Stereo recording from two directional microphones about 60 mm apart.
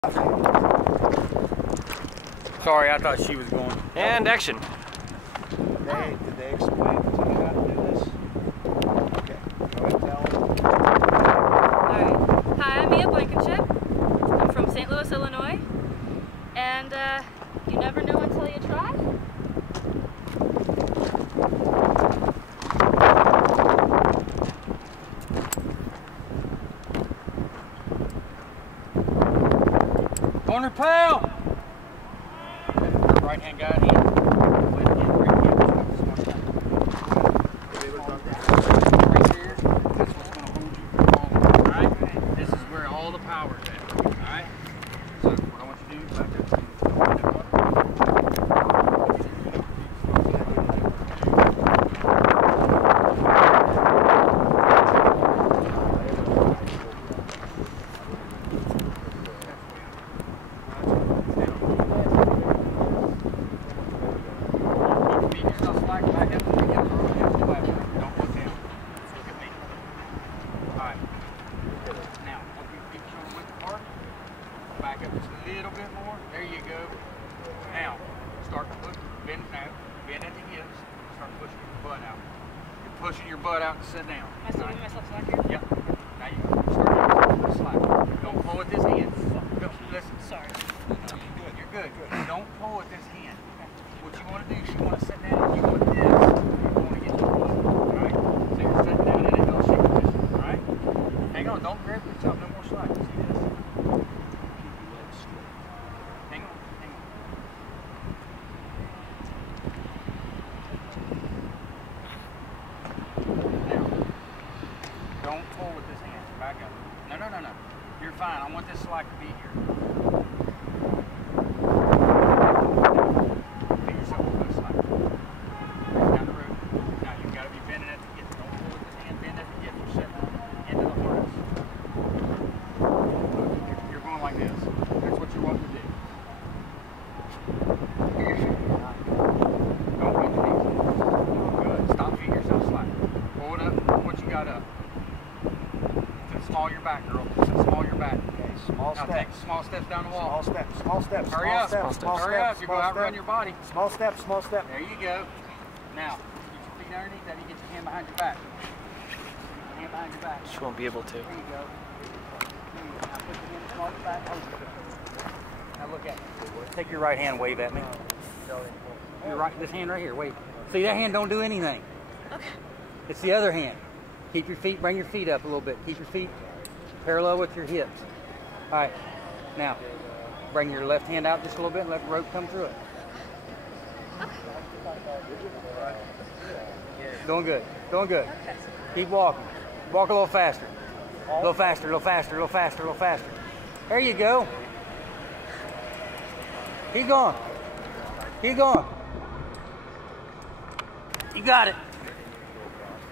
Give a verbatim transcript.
Sorry, I thought she was going. And action. Did they, did they explain to you how to do this? Okay, go ahead and tell them. Alright. Hi, I'm Mia Blankenship. I'm from Saint Louis, Illinois. And uh, you never know until you try. On her pal! Right hand guy here. Right here, that's what's going to hold you for long. Alright? This is where all the power is at. Alright? So what I want you to do is back up. Back up just a little bit more. There you go. Now, start to push. Bend now. Bend at the hips. Start pushing your butt out. You're pushing your butt out to sit down. Am I still giving myself slack here? Yep. Now you start to slack. Don't pull with this hand. Go. Listen. Sorry. No, you're good. You're good. Good. Don't pull with this hand. What you want to do is you want to sit down. You want this. You're going to get the pull. Alright? So you're sitting down in it. Don't shake your position. Alright? Hang on. Don't grab the top. No more slack. See this? Don't pull with this hand. Back up. No, no, no, no. You're fine. I want this slack to be here. Get yourself a good slack. Down the road. Now you've got to be bending at the hips. Don't pull with this hand. Bend at the hips. You're sitting into the harness. You're going like this. That's what you want to do. Don't bend your knees. Good. Stop feeding yourself slack. Pull it up. Pull what you got up. Small your back, girl. Small your back. Okay, small now steps. Take small steps down the wall. Small steps, small steps. Hurry small up. Steps, small Hurry steps, up. You're going to outrun your body. Small step, small step. There you go. Now, get your feet underneath that. You get your hand behind your back. Hand behind your back. She won't be able to. There you go. There you go. Now put your hand small your back. Now look at me. Take your right hand, wave at me. Your right, this hand right here, wave. See, that hand don't do anything. Okay. It's the other hand. Keep your feet, bring your feet up a little bit. Keep your feet parallel with your hips. All right, now bring your left hand out just a little bit and let the rope come through it. Doing good, doing good. Keep walking. Walk a little faster. A little faster, a little faster, a little faster, a little faster. There you go. Keep going. Keep going. You got it.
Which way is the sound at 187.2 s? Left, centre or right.
Right.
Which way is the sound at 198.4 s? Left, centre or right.
Right.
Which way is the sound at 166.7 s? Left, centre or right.
Right.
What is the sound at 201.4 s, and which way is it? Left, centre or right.
Speech, right.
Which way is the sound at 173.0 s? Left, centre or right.
Right.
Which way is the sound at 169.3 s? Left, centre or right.
Right.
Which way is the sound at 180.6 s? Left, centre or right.
Right.